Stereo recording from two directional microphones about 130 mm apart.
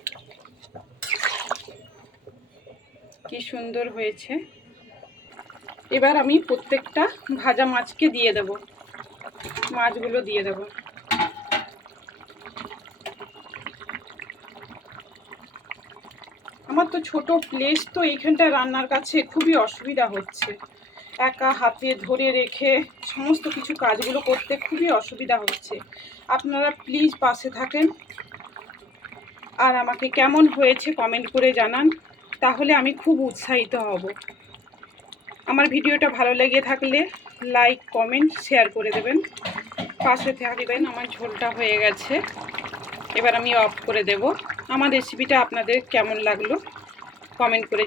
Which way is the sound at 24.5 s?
25° left (ahead or behind).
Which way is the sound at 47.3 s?
10° left (ahead or behind).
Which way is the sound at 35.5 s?
10° left (ahead or behind).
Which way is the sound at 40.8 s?
5° right (ahead or behind).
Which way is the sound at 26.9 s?
25° left (ahead or behind).